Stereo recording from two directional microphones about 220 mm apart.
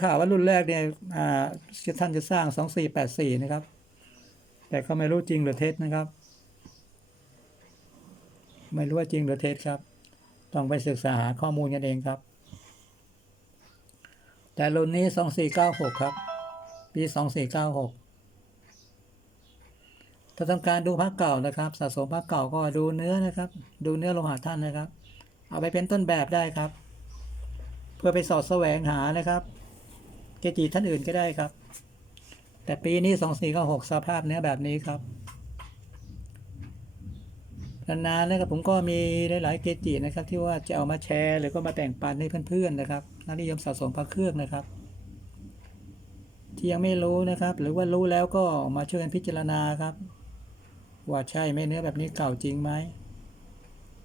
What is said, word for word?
ข่าวว่ารุ่นแรกเนี่ยท่านจะสร้างสองสี่แปดสี่นะครับแต่เขาไม่รู้จริงหรือเท็จนะครับไม่รู้ว่าจริงหรือเท็จครับต้องไปศึกษาหาข้อมูลกันเองครับแต่รุ่นนี้สองสี่เก้าหกครับปีสองสี่เก้าหกถ้าต้องการดูพระเก่านะครับสะสมพระเก่าก็ดูเนื้อนะครับดูเนื้อโลหะท่านนะครับเอาไปเป็นต้นแบบได้ครับเพื่อไปสอดแสวงหานะครับเกจิท่านอื่นก็ได้ครับแต่ปีนี้สองสี่เก้าหกสภาพเนื้อแบบนี้ครับนานๆนะครับผมก็มีหลายๆเกจินะครับที่ว่าจะเอามาแชร์หรือก็มาแต่งปันให้เพื่อนๆนะครับนักนิยมสะสมพระเครื่องนะครับที่ยังไม่รู้นะครับหรือว่ารู้แล้วก็มาช่วยกันพิจารณาครับว่าใช่ไหมเนื้อแบบนี้เก่าจริงไหม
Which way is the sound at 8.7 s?
20° left (ahead or behind).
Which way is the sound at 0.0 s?
20° left (ahead or behind).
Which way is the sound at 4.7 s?
15° left (ahead or behind).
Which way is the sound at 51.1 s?
25° left (ahead or behind).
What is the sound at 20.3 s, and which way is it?
A man's voice, 20° left (ahead or behind).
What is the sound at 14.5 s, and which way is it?
Speech, 20° left (ahead or behind).